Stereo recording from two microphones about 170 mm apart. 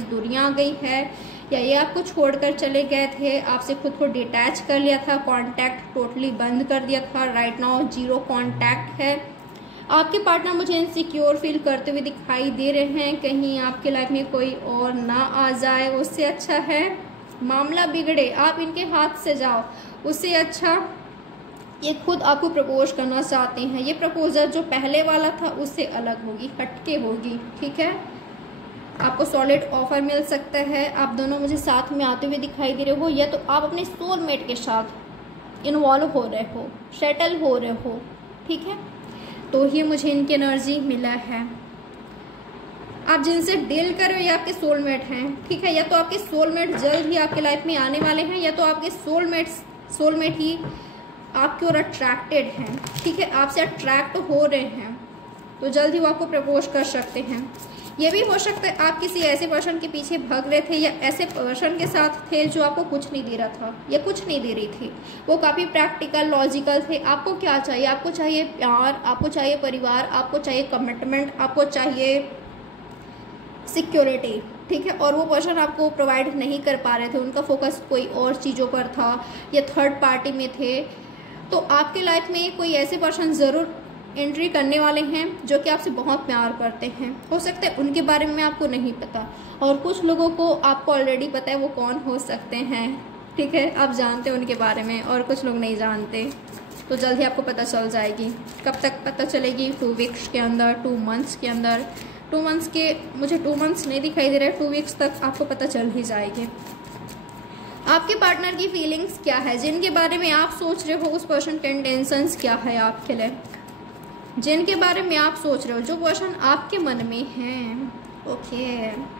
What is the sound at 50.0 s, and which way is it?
A woman's voice, 50° right (ahead or behind).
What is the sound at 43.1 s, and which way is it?
A woman's voice, 60° right (ahead or behind).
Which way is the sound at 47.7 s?
55° right (ahead or behind).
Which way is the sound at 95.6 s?
55° right (ahead or behind).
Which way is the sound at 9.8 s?
35° right (ahead or behind).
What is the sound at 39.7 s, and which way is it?
A woman's voice, 65° right (ahead or behind).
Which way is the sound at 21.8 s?
35° right (ahead or behind).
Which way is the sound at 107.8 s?
70° right (ahead or behind).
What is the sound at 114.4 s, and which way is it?
A woman's voice, 70° right (ahead or behind).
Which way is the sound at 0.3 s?
55° right (ahead or behind).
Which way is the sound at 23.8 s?
50° right (ahead or behind).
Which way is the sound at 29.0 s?
65° right (ahead or behind).